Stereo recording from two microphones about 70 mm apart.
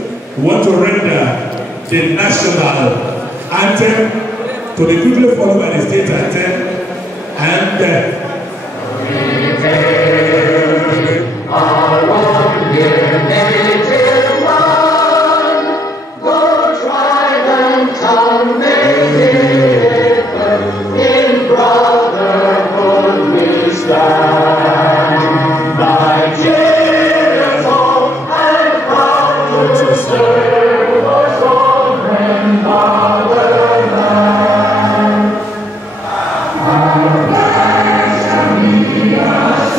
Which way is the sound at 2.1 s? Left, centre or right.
Right.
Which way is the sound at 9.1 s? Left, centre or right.
Left.